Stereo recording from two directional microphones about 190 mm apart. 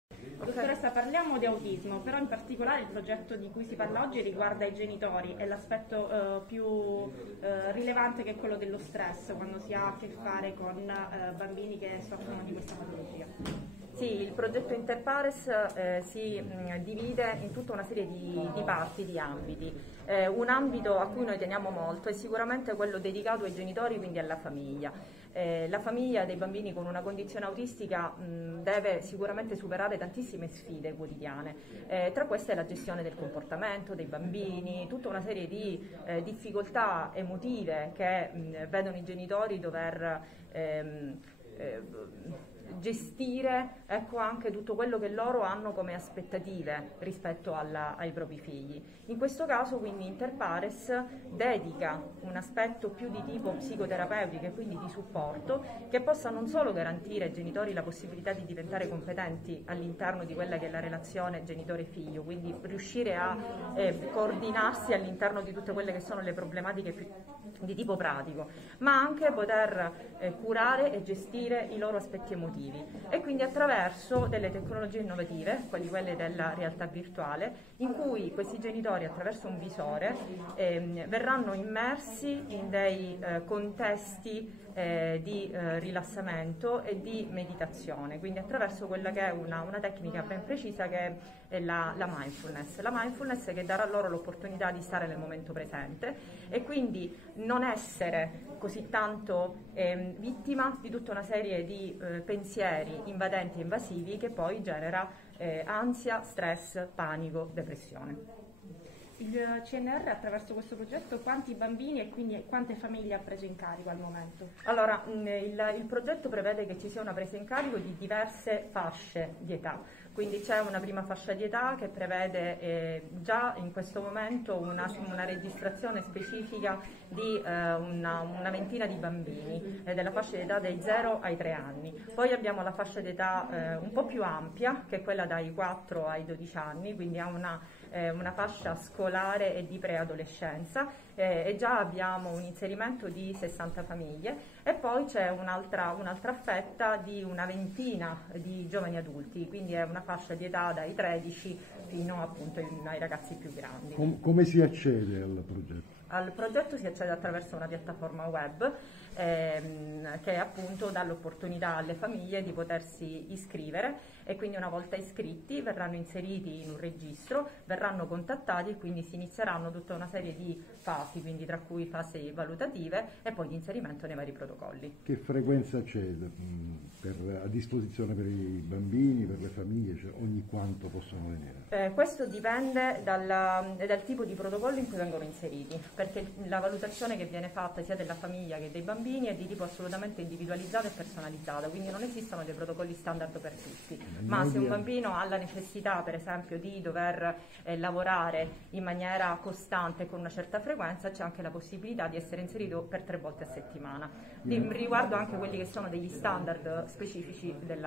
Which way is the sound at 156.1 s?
15° left (ahead or behind).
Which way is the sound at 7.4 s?
55° left (ahead or behind).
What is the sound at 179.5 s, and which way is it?
Speech, 50° left (ahead or behind).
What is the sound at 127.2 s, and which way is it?
A woman's voice, 10° left (ahead or behind).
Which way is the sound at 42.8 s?
5° left (ahead or behind).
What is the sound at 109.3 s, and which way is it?
Speech, 55° left (ahead or behind).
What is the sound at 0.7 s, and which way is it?
A woman's voice, 60° left (ahead or behind).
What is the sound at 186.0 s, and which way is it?
Speech, 5° left (ahead or behind).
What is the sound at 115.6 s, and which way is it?
A woman's voice, 15° left (ahead or behind).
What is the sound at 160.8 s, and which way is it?
A woman's voice, 15° left (ahead or behind).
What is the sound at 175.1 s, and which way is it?
Speech, 50° left (ahead or behind).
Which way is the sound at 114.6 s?
10° left (ahead or behind).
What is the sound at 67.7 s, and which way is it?
A woman's voice, 5° left (ahead or behind).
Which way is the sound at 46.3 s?
Centre (ahead or behind).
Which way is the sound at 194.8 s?
5° left (ahead or behind).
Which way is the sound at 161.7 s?
15° left (ahead or behind).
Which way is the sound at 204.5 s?
5° left (ahead or behind).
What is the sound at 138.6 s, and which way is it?
A woman's voice, 10° left (ahead or behind).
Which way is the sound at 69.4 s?
Centre (ahead or behind).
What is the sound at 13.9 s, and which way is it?
A woman's voice, 10° left (ahead or behind).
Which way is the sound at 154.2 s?
50° left (ahead or behind).